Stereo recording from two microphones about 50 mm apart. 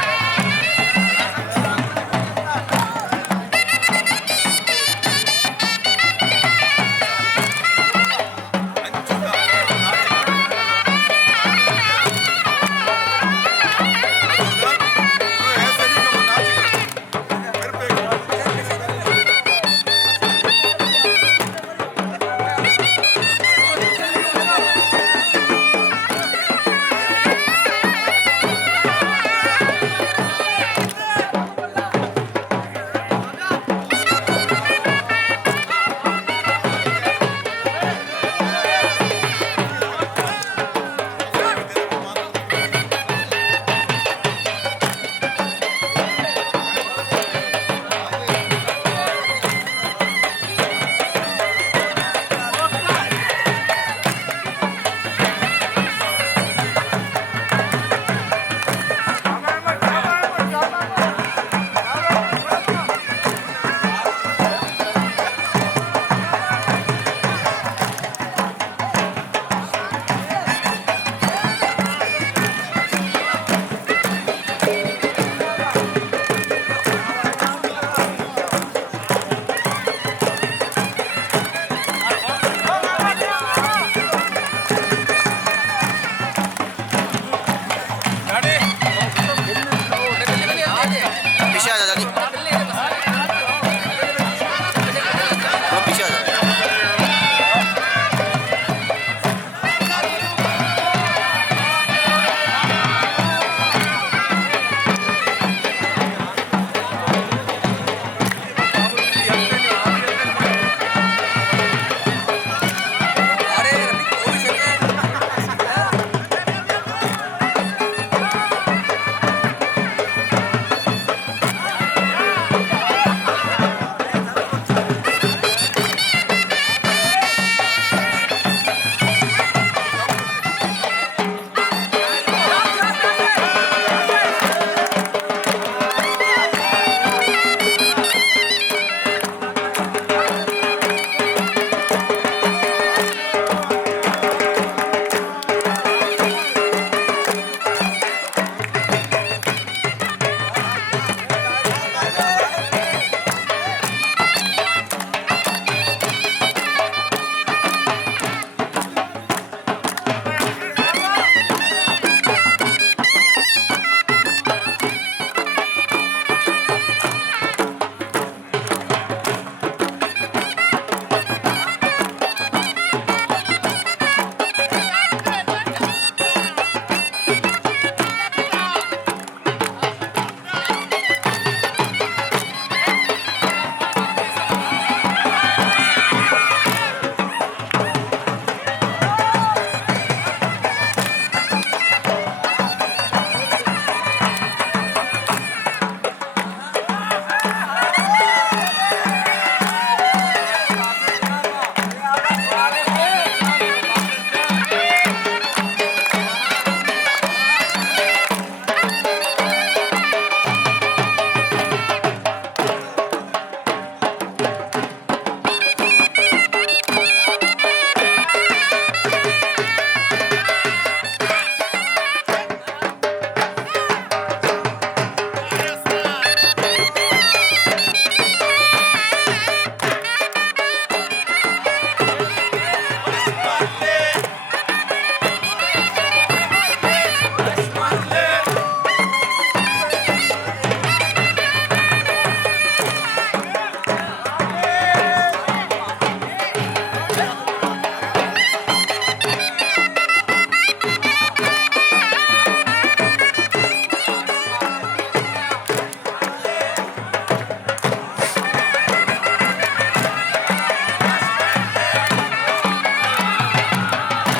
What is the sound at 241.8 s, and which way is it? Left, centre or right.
Music, right.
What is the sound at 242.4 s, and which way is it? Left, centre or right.
Music, right.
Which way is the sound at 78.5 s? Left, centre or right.
Right.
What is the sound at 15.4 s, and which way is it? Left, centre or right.
Music, centre.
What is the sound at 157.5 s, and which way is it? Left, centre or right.
Music, centre.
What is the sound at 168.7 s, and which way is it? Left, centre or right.
Music, right.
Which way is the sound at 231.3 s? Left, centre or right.
Right.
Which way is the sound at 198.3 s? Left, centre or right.
Left.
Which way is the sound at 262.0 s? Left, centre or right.
Left.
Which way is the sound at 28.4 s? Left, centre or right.
Left.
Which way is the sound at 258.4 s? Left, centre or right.
Left.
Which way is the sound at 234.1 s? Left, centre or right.
Right.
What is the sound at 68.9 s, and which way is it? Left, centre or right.
Music, right.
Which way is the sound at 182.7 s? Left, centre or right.
Centre.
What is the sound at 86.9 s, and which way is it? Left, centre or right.
Music, right.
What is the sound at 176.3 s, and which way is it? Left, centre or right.
Music, right.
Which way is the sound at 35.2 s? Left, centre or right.
Left.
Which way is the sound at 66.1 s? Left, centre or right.
Right.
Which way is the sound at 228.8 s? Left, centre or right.
Right.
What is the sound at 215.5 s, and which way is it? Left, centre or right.
Music, right.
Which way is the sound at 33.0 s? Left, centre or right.
Right.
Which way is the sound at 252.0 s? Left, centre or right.
Left.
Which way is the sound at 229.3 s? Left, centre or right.
Centre.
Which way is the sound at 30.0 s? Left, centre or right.
Right.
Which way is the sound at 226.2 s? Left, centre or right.
Right.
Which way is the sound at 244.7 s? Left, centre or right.
Left.